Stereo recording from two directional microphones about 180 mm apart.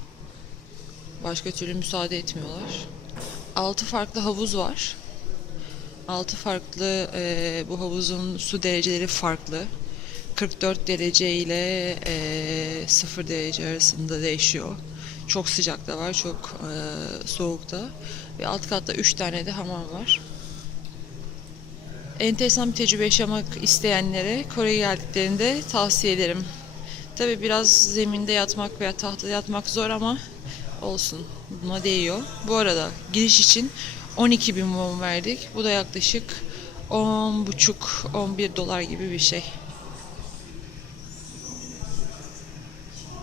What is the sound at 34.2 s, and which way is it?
A woman's voice, centre (ahead or behind).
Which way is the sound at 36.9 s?
5° left (ahead or behind).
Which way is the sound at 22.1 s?
Centre (ahead or behind).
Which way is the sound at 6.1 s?
5° left (ahead or behind).